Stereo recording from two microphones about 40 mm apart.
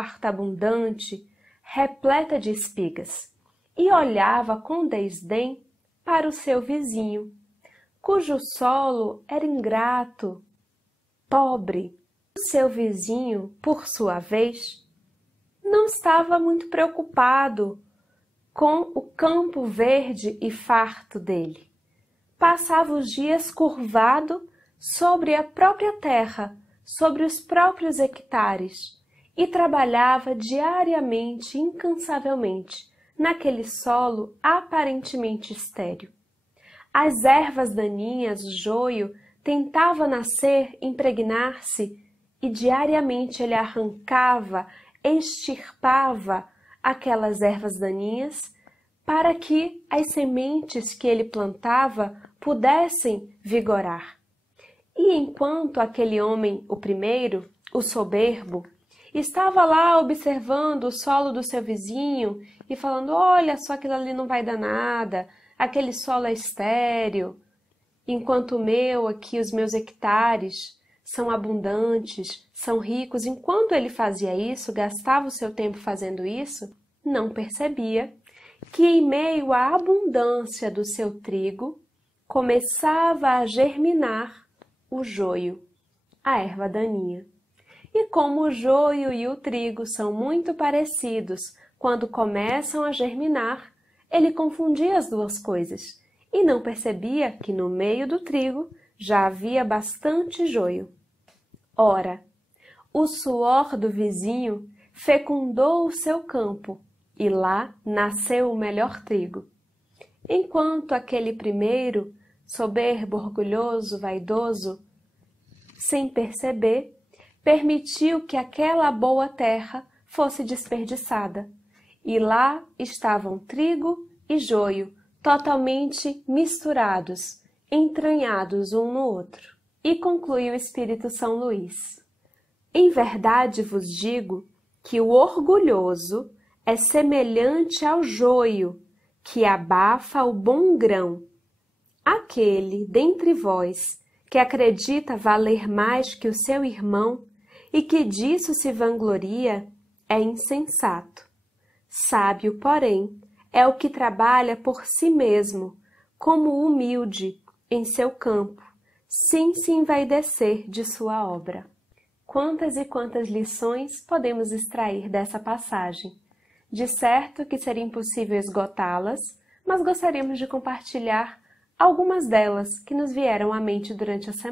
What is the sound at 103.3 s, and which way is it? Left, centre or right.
A woman's voice, centre.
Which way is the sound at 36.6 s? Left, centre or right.
Centre.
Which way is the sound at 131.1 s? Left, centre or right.
Centre.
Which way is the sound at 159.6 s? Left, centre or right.
Centre.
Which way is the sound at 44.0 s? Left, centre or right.
Centre.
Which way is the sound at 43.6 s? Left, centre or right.
Centre.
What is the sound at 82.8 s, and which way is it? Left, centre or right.
Speech, centre.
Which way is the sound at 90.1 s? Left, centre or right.
Centre.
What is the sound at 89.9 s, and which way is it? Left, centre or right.
Speech, centre.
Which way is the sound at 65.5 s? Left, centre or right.
Centre.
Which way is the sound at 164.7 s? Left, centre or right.
Centre.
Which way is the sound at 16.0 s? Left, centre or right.
Centre.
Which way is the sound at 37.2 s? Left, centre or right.
Centre.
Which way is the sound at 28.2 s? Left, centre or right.
Centre.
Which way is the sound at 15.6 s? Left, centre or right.
Centre.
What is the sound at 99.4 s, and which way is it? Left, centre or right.
A woman's voice, centre.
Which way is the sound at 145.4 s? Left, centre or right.
Right.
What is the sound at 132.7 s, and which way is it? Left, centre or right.
Speech, centre.